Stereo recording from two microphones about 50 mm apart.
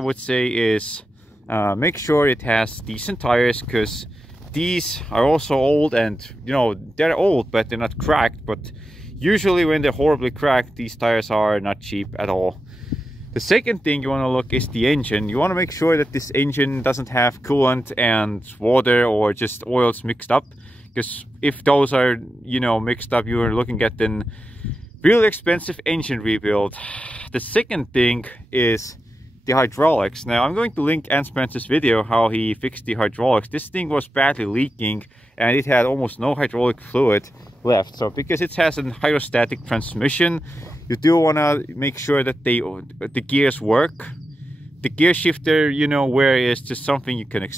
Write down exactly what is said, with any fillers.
I would say is uh, make sure it has decent tires, because these are also old, and you know, they're old but they're not cracked, but usually when they're horribly cracked, these tires are not cheap at all. The second thing you want to look is the engine. You want to make sure that this engine doesn't have coolant and water or just oils mixed up, because if those are, you know, mixed up, you're looking at a really expensive engine rebuild. The second thing is the hydraulics. Now I'm going to link Ant Spencer's video how he fixed the hydraulics. This thing was badly leaking and it had almost no hydraulic fluid left. So because it has a hydrostatic transmission, you do want to make sure that they the gears work. The gear shifter, you know, where is just something you can expect.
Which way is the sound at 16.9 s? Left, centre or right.
Left.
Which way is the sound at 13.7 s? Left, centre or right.
Left.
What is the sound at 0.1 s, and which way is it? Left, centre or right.
Speech, centre.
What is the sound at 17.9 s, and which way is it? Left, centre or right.
Speech, left.